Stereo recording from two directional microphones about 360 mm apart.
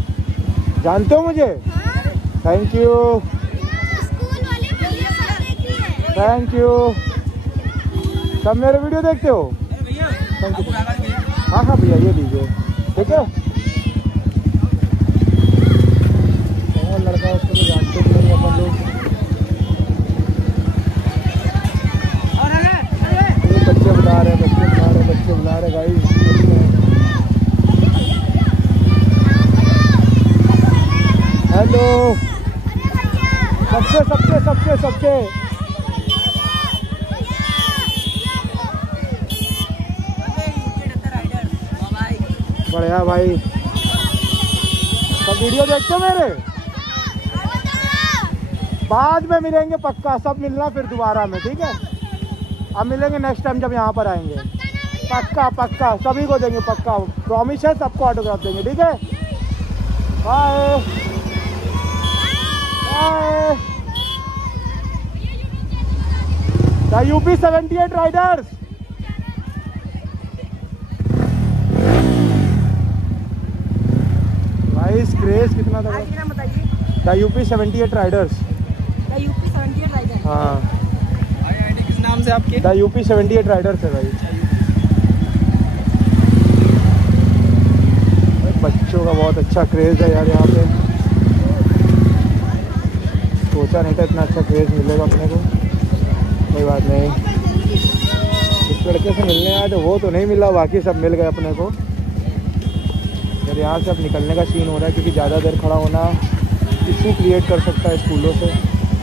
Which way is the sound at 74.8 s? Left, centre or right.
Centre.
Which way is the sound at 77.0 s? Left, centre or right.
Centre.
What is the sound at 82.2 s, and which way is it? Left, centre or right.
Speech, centre.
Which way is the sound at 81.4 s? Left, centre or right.
Right.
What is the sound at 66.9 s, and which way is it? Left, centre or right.
Speech, centre.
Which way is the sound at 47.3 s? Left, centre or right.
Centre.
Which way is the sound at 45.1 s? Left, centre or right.
Centre.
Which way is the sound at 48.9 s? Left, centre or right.
Centre.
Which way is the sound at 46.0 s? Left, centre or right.
Centre.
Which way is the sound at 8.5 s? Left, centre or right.
Centre.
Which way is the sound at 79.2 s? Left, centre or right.
Centre.